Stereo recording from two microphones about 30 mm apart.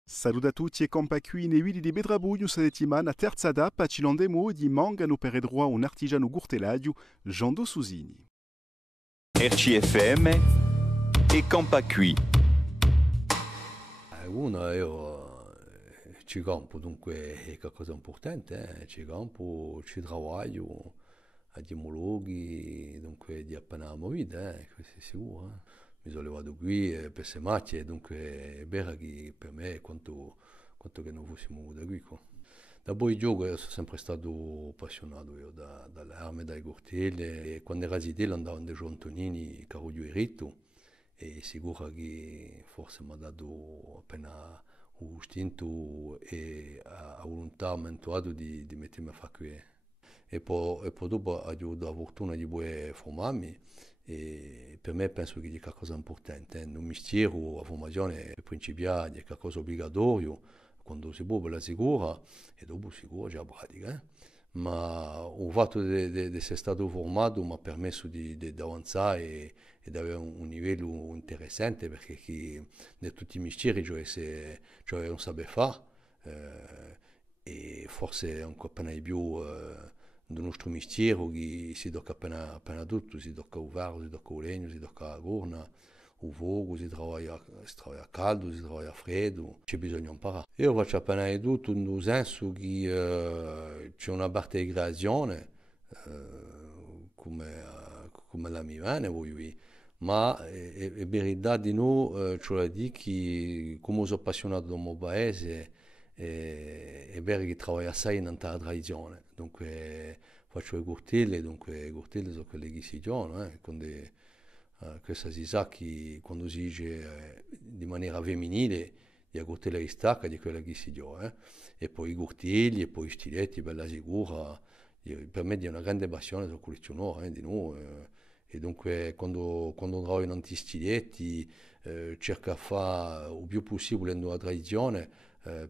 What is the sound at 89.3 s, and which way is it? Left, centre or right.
Speech, right.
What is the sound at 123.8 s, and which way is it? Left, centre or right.
A man's voice, right.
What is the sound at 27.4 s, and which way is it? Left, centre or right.
Speech, right.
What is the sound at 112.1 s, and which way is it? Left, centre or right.
Speech, right.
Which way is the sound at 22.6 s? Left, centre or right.
Right.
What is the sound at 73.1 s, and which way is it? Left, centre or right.
Speech, right.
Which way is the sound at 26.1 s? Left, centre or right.
Right.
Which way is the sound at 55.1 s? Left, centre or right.
Right.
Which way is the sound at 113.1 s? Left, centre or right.
Right.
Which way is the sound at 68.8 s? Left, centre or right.
Right.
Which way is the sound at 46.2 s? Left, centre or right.
Right.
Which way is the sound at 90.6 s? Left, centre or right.
Right.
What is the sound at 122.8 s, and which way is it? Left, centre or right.
Speech, right.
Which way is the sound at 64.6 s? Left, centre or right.
Right.